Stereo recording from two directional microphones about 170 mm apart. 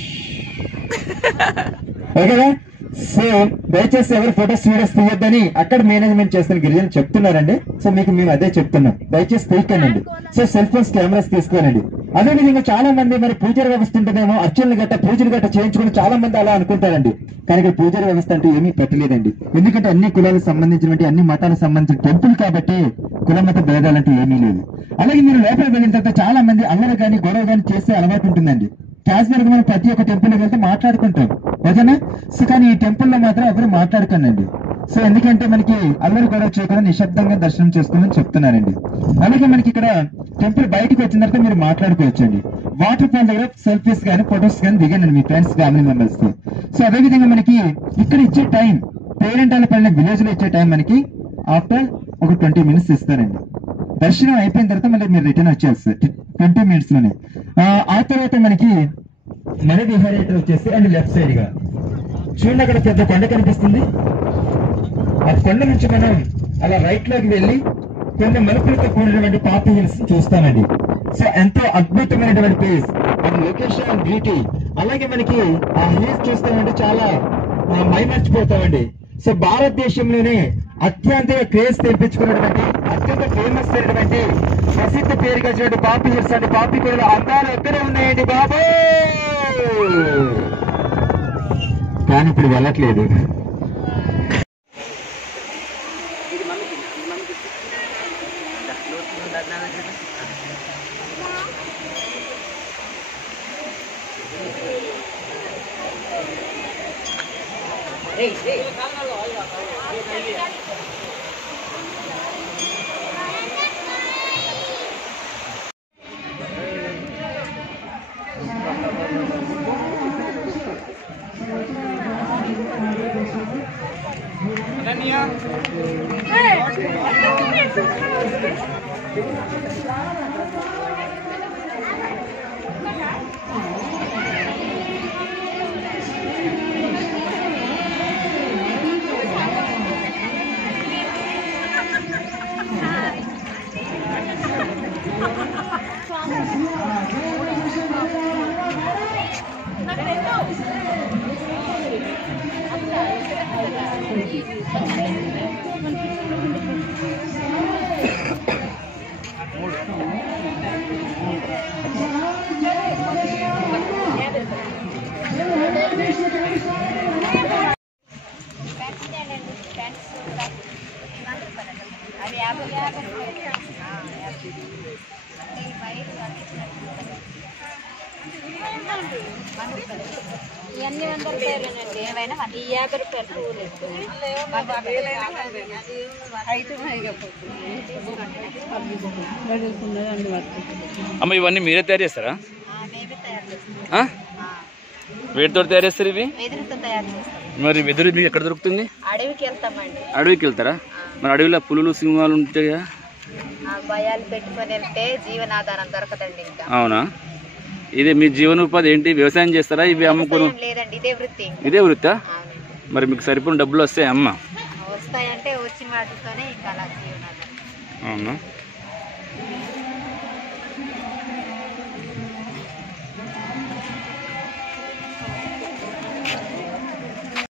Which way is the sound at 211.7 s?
10° right (ahead or behind).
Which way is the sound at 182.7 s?
35° right (ahead or behind).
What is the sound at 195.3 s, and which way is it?
Speech, 5° right (ahead or behind).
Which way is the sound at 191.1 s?
Centre (ahead or behind).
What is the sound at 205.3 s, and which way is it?
A man's voice, 15° right (ahead or behind).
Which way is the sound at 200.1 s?
20° right (ahead or behind).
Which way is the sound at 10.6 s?
20° right (ahead or behind).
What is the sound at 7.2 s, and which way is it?
Speech, 25° right (ahead or behind).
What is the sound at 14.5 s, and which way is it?
Speech, 20° right (ahead or behind).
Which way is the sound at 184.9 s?
5° left (ahead or behind).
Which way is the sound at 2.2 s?
20° right (ahead or behind).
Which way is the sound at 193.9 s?
Centre (ahead or behind).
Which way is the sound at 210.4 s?
45° right (ahead or behind).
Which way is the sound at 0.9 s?
Centre (ahead or behind).